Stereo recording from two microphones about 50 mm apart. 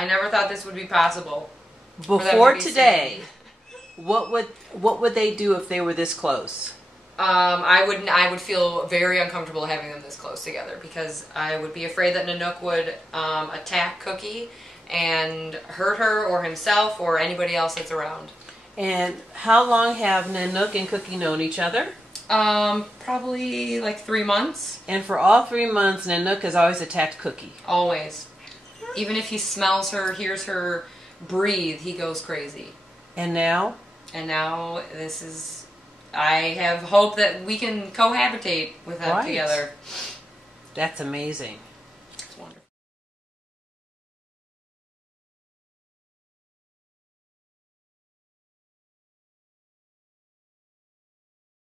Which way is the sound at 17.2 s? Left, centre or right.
Centre.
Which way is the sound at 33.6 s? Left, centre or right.
Centre.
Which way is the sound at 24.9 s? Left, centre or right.
Centre.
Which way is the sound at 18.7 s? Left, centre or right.
Centre.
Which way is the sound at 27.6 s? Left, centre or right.
Centre.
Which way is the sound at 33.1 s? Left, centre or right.
Centre.